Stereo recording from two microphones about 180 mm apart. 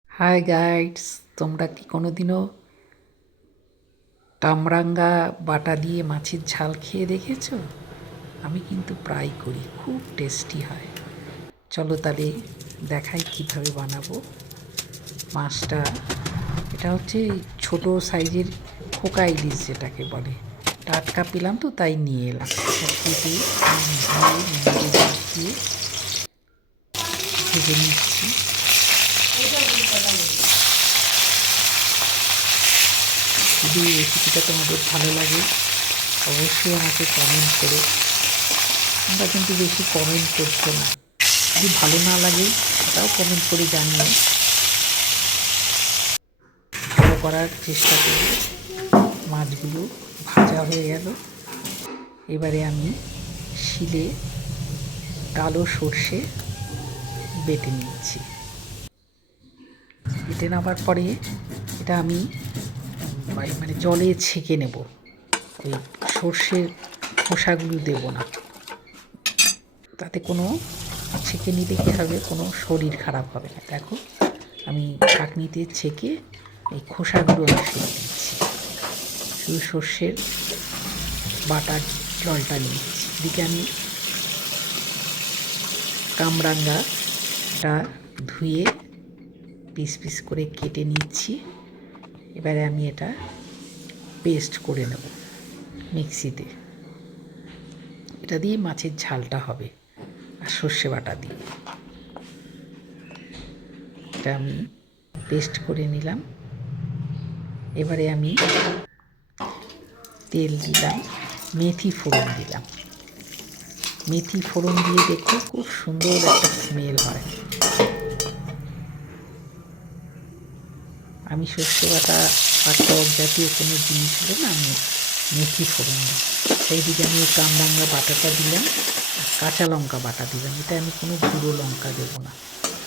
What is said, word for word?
High guides, তোমরা কি কোনোদিনও কামরাঙ্গা বাটা দিয়ে মাছের ঝাল খেয়ে দেখেছো? আমি কিন্তু প্রায় করি, খুব টেস্টি হয়। চলো তাহলে দেখাই কিভাবে বানাবো। মাছটা এটা হচ্ছে ছোট সাইজের খোকা ইলিশ যেটাকে বলে, টাটকা পেলাম তো তাই নিয়ে এলাম। কেটে দিয়ে ভেজে নিচ্ছি। যদি রেসিপিটা তোমাদের ভালো লাগে অবশ্যই আমাকে কমেন্ট করো। তোমরা কিন্তু বেশি কমেন্ট করছো না, যদি ভালো না লাগে সেটাও কমেন্ট করে জানিও, ভালো করার চেষ্টা করব। মাছগুলো ভাজা হয়ে গেল, এবারে আমি শিলে কালো সর্ষে বেটে নিচ্ছি। বেটে নেওয়ার পরে এটা আমি মানে জলে ছেঁকে নেব, ওই সর্ষের খোসাগুলো দেব না, তাতে কোনো ছেঁকে নিতে কী হবে, কোনো শরীর খারাপ হবে না। দেখো আমি ছাঁকনিতে ছেঁকে এই খোসাগুলো আমি ফেলে দিচ্ছি, শুধু সর্ষের বাটার জলটা নিচ্ছি। এদিকে আমি কামরাঙ্গাটা ধুয়ে পিস পিস করে কেটে নিচ্ছি। এবারে আমি এটা পেস্ট করে নেব মিক্সিতে। এটা দিয়ে মাছের ঝালটা হবে আর সর্ষে বাটা দিয়ে। এটা আমি পেস্ট করে নিলাম। এবারে আমি তেল দিলাম, মেথি ফোড়ন দিলাম। মেথি ফোড়ন দিয়ে দেখো খুব সুন্দর একটা স্মেল হয়। আমি সর্ষে বাটা বা টক জাতীয় কোনো জিনিস হলে না আমি মেথি ফোড়ন দিই। সেইদিকে আমি কামরাঙ্গা বাটাটা দিলাম, কাঁচা লঙ্কা বাটা দিলাম। এটা আমি কোনো গুঁড়ো লঙ্কা দেবো না।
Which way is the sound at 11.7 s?
20° right (ahead or behind).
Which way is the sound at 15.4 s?
20° right (ahead or behind).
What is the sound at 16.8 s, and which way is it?
Speech, 20° right (ahead or behind).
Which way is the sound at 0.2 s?
20° right (ahead or behind).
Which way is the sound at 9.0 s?
20° right (ahead or behind).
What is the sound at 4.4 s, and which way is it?
Speech, 20° right (ahead or behind).